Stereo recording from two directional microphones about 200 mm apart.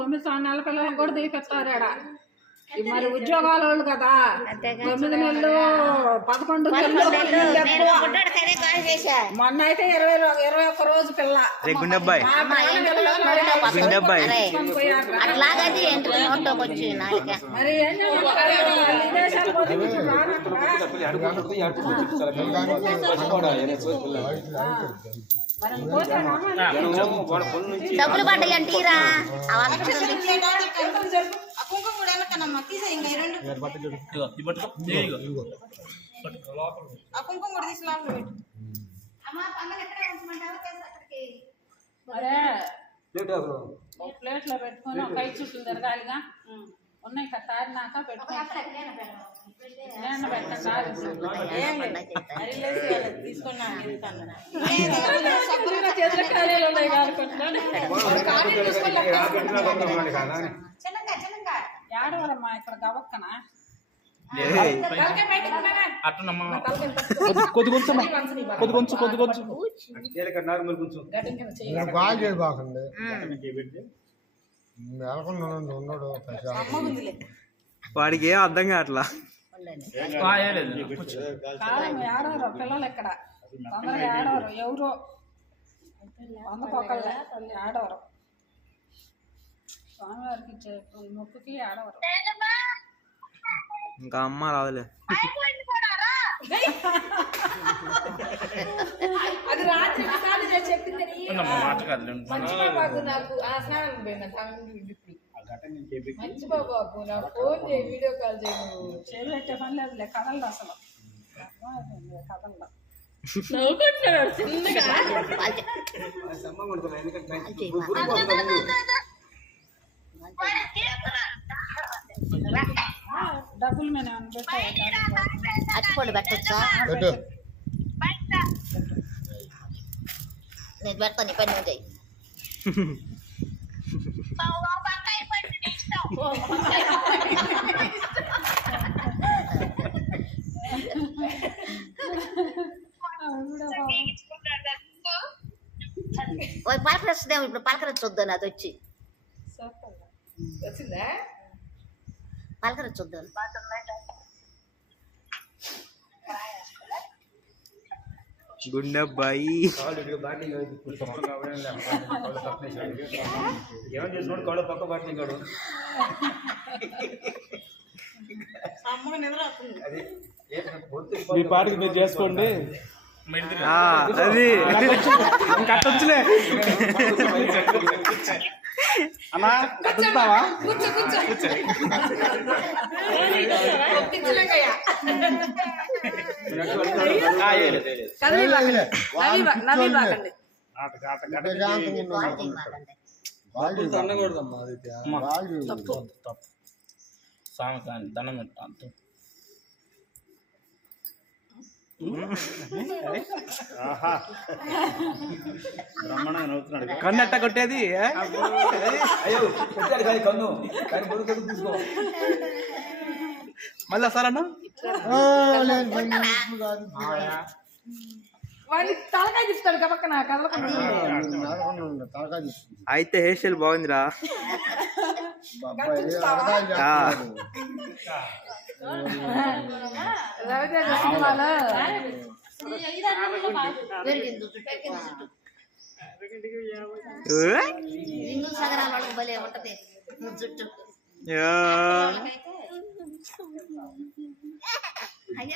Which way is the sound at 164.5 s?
10° left (ahead or behind).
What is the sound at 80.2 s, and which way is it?
Speech, 15° left (ahead or behind).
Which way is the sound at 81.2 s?
35° left (ahead or behind).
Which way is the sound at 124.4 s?
5° right (ahead or behind).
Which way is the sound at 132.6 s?
10° left (ahead or behind).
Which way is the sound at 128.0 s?
5° right (ahead or behind).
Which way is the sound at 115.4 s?
5° right (ahead or behind).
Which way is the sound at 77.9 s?
15° left (ahead or behind).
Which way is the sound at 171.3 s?
25° left (ahead or behind).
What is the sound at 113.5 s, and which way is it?
A woman's voice, 40° left (ahead or behind).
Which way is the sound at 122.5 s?
5° right (ahead or behind).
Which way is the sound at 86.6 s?
40° left (ahead or behind).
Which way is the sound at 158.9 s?
15° left (ahead or behind).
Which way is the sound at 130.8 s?
25° right (ahead or behind).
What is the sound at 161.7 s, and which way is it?
A man's voice, 15° left (ahead or behind).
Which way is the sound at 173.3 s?
10° left (ahead or behind).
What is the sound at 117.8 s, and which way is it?
Speech, 5° left (ahead or behind).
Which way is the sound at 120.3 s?
Centre (ahead or behind).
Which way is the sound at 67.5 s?
25° left (ahead or behind).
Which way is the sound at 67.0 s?
15° left (ahead or behind).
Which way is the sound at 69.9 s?
10° left (ahead or behind).